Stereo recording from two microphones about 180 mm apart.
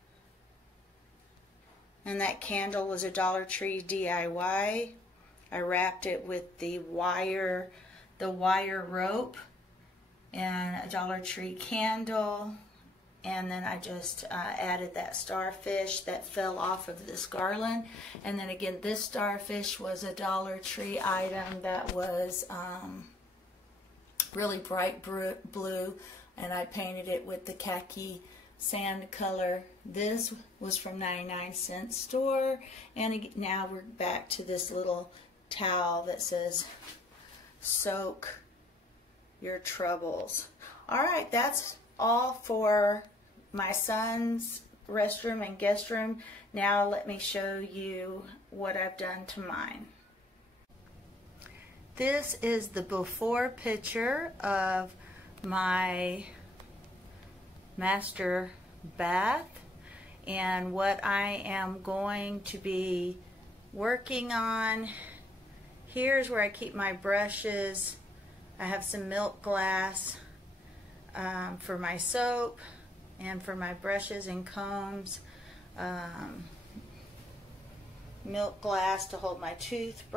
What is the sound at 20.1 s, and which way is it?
Speech, 5° left (ahead or behind).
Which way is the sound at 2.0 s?
5° left (ahead or behind).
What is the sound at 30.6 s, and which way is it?
A woman's voice, 40° left (ahead or behind).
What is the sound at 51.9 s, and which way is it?
A woman's voice, 10° right (ahead or behind).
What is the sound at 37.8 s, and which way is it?
Speech, 15° left (ahead or behind).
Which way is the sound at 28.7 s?
35° left (ahead or behind).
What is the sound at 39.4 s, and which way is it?
Speech, 15° left (ahead or behind).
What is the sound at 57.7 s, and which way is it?
A woman's voice, 5° right (ahead or behind).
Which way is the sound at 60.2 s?
5° right (ahead or behind).